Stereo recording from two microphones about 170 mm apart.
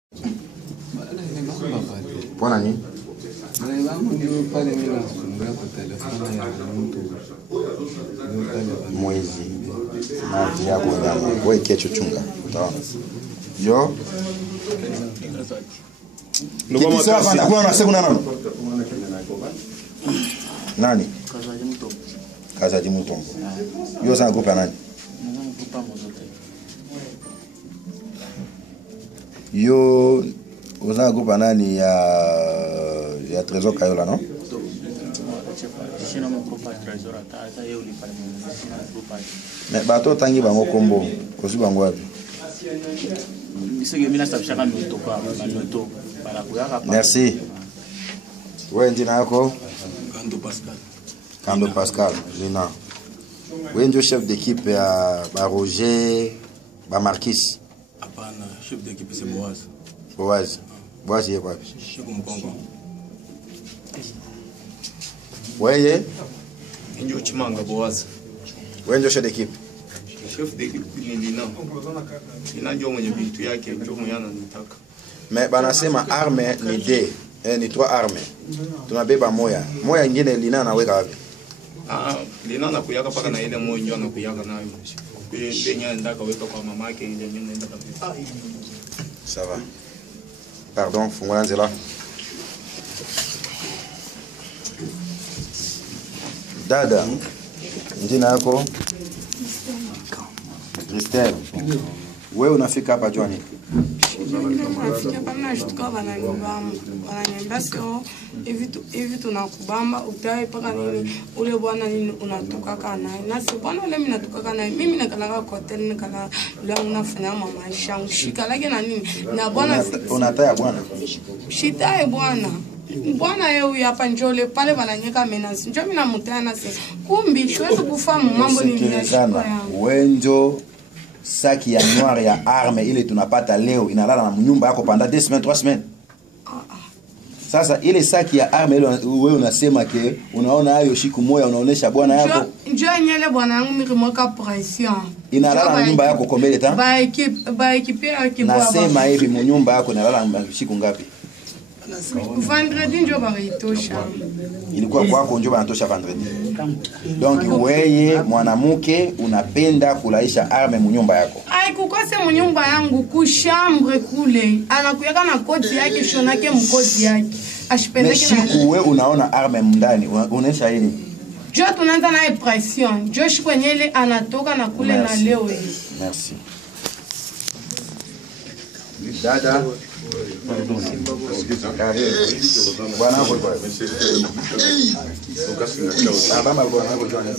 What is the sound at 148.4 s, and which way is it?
Speech, 55° left (ahead or behind).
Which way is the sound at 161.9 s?
10° left (ahead or behind).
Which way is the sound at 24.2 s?
50° left (ahead or behind).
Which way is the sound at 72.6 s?
10° left (ahead or behind).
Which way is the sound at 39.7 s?
45° left (ahead or behind).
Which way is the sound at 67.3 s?
15° left (ahead or behind).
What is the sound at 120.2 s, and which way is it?
Speech, 45° left (ahead or behind).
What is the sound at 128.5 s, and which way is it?
A man's voice, 55° left (ahead or behind).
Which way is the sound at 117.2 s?
15° left (ahead or behind).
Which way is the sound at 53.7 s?
30° left (ahead or behind).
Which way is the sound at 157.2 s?
50° left (ahead or behind).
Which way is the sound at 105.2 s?
15° left (ahead or behind).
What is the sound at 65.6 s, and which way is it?
Speech, 20° left (ahead or behind).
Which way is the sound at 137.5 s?
50° left (ahead or behind).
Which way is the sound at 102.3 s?
45° left (ahead or behind).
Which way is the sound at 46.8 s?
45° left (ahead or behind).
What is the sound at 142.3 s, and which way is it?
Speech, 10° left (ahead or behind).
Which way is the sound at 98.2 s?
25° left (ahead or behind).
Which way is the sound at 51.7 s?
30° left (ahead or behind).